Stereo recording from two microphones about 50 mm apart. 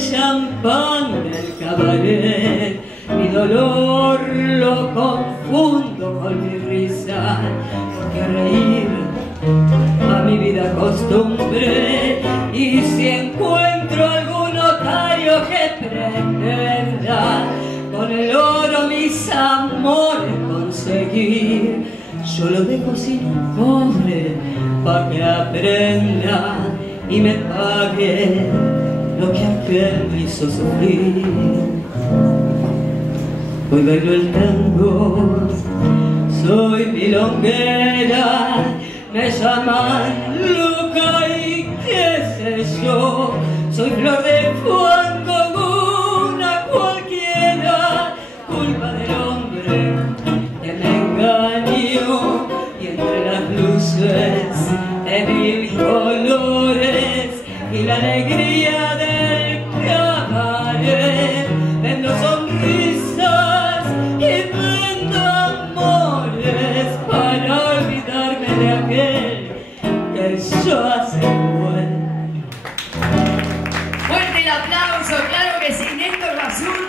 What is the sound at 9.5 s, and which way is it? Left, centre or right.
Speech, left.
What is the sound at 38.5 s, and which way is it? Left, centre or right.
Music, left.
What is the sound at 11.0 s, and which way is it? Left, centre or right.
Music, left.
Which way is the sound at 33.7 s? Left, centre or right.
Left.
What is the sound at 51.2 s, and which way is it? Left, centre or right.
Music, left.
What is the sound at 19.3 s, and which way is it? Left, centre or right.
Music, left.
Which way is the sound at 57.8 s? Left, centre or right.
Left.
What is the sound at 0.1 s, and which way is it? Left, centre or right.
Music, left.